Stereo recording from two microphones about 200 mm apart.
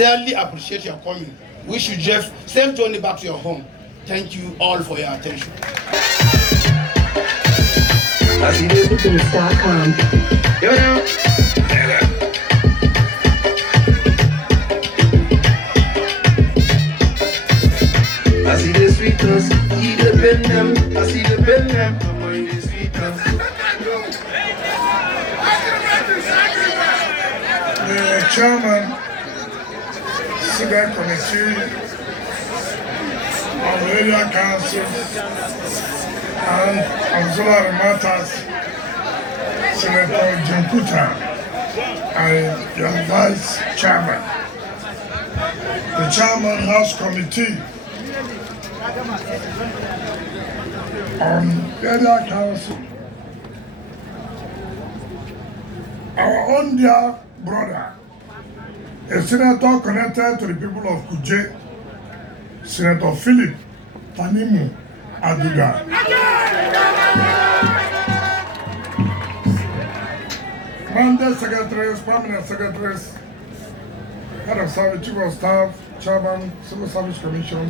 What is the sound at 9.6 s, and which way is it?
Speech, 55° right (ahead or behind).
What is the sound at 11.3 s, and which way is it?
Music, 60° right (ahead or behind).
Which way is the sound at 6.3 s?
60° right (ahead or behind).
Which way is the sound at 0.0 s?
50° right (ahead or behind).